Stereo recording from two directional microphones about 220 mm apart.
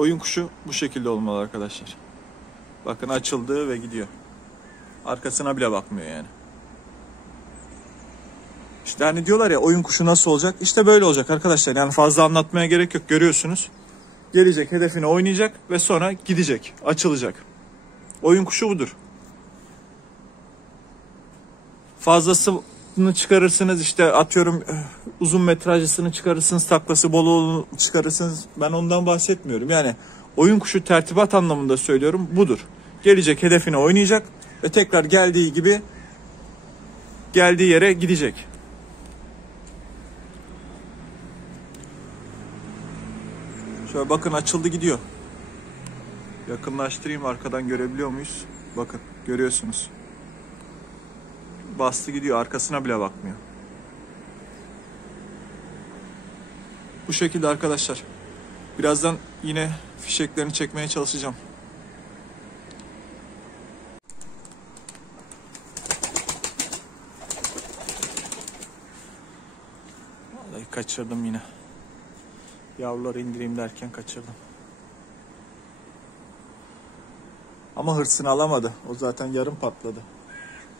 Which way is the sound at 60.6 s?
Centre (ahead or behind).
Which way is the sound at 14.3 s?
15° right (ahead or behind).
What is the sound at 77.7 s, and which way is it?
A man's voice, 15° left (ahead or behind).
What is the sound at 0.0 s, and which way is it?
A man's voice, centre (ahead or behind).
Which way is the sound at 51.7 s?
5° left (ahead or behind).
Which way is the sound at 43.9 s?
5° left (ahead or behind).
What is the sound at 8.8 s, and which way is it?
Speech, 10° left (ahead or behind).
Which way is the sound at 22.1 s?
5° left (ahead or behind).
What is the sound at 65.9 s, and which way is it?
Bird flight, 15° left (ahead or behind).